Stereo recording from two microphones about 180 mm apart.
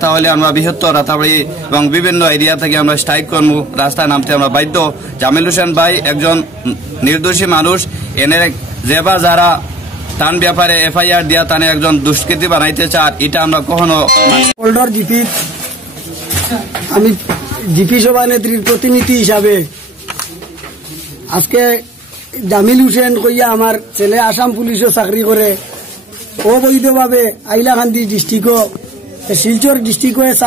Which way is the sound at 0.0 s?
15° left (ahead or behind).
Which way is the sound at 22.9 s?
10° left (ahead or behind).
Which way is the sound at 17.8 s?
10° left (ahead or behind).